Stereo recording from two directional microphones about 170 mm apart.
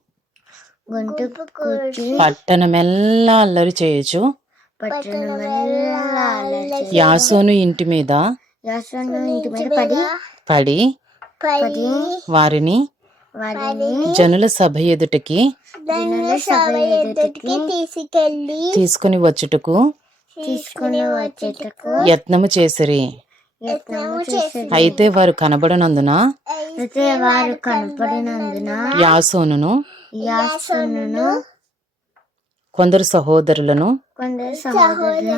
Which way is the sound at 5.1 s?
25° right (ahead or behind).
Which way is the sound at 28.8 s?
30° right (ahead or behind).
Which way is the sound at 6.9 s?
35° right (ahead or behind).